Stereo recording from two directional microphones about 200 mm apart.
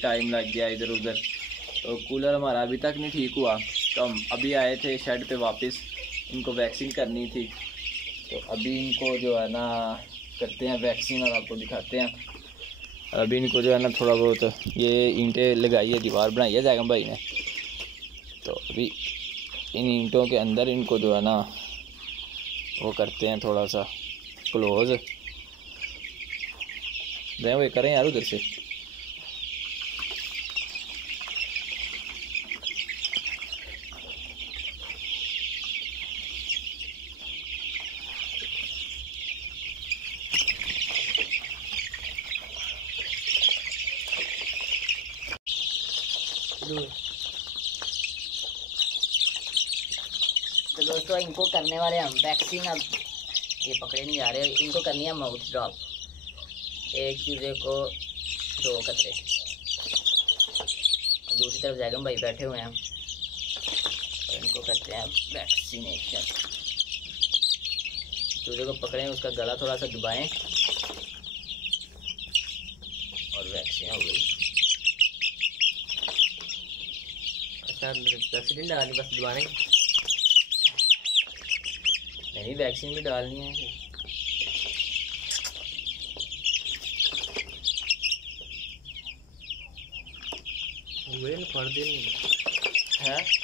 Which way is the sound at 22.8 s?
20° right (ahead or behind).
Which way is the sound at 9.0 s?
5° left (ahead or behind).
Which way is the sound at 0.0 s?
Centre (ahead or behind).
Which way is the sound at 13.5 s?
10° right (ahead or behind).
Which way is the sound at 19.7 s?
25° right (ahead or behind).